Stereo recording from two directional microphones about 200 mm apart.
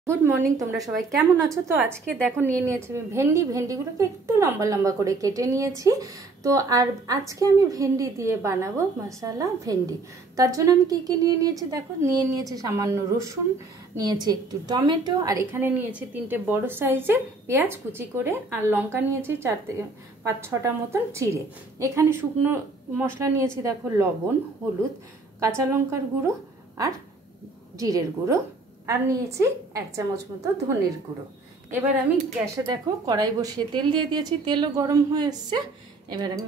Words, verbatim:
Good morning তোমরা সবাই কেমন আছো। তো আজকে দেখো নিয়ে নিয়েছি আমি ভেন্ডি ভেন্ডিগুলোকে একটু লম্বা লম্বা করে কেটে নিয়েছি। তো আর আজকে আমি ভেন্ডি দিয়ে বানাবো মশলা ভেন্ডি। তার জন্য আমি কি কি নিয়ে নিয়েছি দেখো, নিয়ে নিয়েছি সামান্য রসুন, নিয়েছি একটু টমেটো, আর এখানে নিয়েছি তিনটে বড় সাইজের পেঁয়াজ কুচি করে, আর লঙ্কা নিয়েছি চার পাঁচ ছটা মতন চিড়ে। এখানে শুকনো মশলা নিয়েছি দেখো, লবণ, হলুদ, কাঁচা লঙ্কার গুঁড়ো আর জিরের গুঁড়ো, আর নিয়েছি এক চামচ মতো ধনের গুঁড়ো। এবার আমি গ্যাসে দেখো কড়াই বসিয়ে তেল দিয়ে দিয়েছি, তেলও গরম হয়ে এসছে। এবার আমি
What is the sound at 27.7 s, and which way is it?
A woman's voice, 15° right (ahead or behind).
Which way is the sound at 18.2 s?
10° right (ahead or behind).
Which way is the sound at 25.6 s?
15° right (ahead or behind).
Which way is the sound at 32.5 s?
20° right (ahead or behind).